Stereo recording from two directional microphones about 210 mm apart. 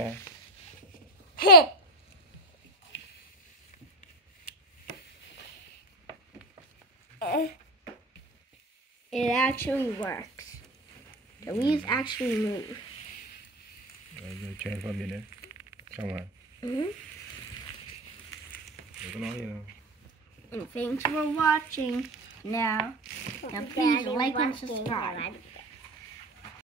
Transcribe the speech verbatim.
Heh. It actually works. The leaves actually move. Rồi chuyển qua bên đấy. Xong rồi. Mhm. And thanks for watching. Now, now please like and subscribe.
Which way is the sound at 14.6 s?
Centre (ahead or behind).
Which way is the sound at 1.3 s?
45° left (ahead or behind).